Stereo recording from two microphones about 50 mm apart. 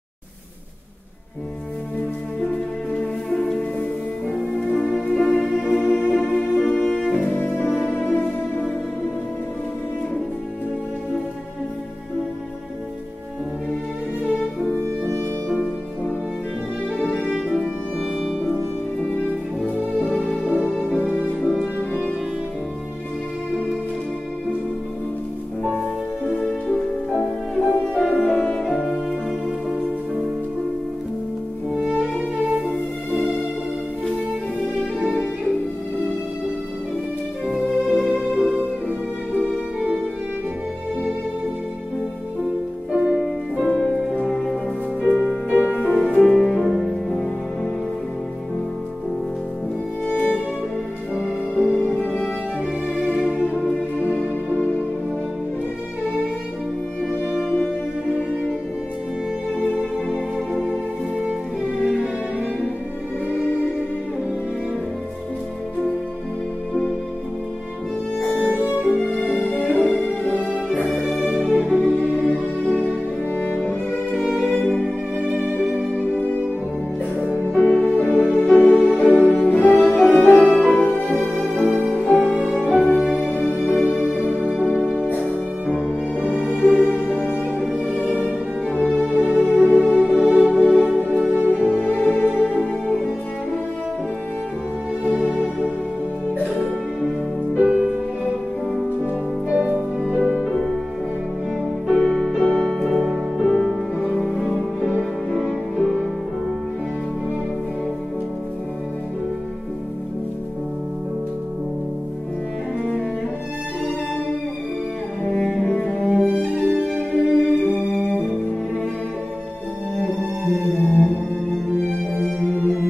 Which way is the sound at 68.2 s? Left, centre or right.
Centre.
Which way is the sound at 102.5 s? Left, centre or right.
Centre.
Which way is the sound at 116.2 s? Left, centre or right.
Centre.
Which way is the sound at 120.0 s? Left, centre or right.
Centre.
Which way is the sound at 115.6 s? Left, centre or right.
Centre.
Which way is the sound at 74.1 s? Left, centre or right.
Centre.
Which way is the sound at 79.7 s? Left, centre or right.
Centre.